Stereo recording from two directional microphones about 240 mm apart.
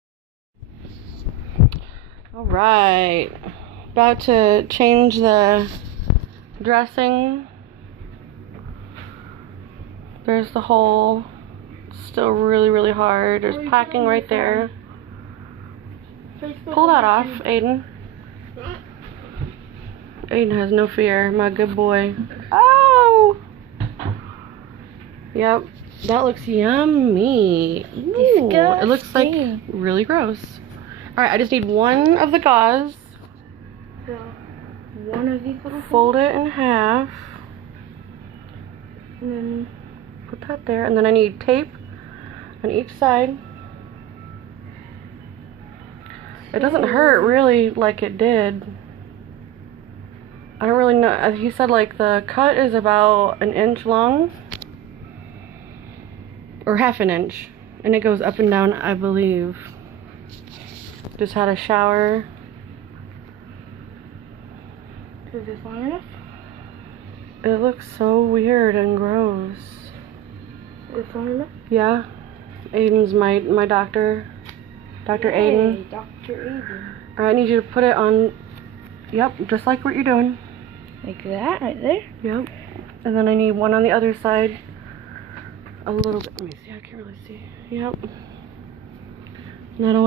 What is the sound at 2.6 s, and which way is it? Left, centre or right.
Speech, centre.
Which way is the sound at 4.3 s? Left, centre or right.
Centre.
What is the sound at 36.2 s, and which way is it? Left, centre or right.
Speech, centre.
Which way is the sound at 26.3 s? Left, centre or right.
Centre.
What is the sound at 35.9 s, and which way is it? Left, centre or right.
A woman's voice, right.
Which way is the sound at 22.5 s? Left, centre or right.
Centre.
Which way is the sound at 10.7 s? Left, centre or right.
Right.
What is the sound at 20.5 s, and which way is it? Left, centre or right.
Speech, centre.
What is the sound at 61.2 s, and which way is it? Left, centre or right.
A woman's voice, centre.